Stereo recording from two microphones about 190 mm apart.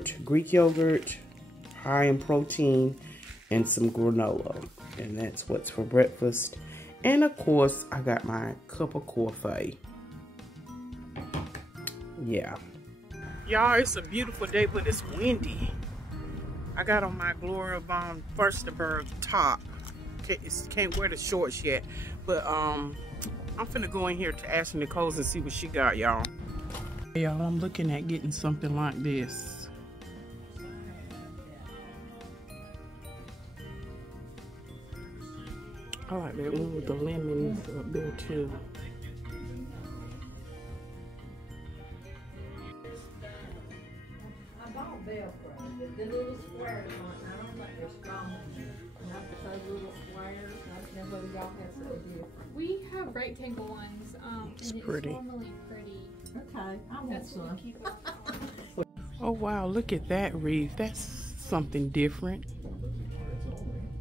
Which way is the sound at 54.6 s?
Centre (ahead or behind).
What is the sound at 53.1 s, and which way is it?
Speech, 20° left (ahead or behind).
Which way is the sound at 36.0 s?
5° right (ahead or behind).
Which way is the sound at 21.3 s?
15° right (ahead or behind).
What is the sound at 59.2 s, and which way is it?
Speech, centre (ahead or behind).